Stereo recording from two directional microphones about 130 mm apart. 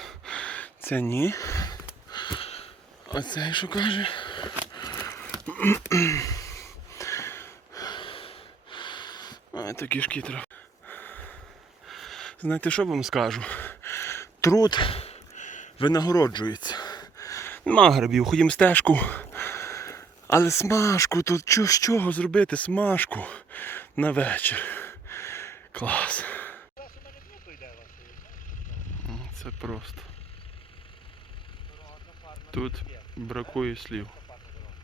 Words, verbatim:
Це ні. Оце що каже. А, то кишки трохи. Знаєте, що вам скажу? Труд винагороджується. Нема грибів, ходім стежку. Але смажку, тут що, з чого зробити смажку на вечір? Клас. Це просто. Тут бракує слів.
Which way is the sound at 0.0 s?
5° left (ahead or behind).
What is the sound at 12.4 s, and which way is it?
Speech, 15° left (ahead or behind).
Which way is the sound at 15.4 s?
75° left (ahead or behind).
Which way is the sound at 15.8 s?
30° left (ahead or behind).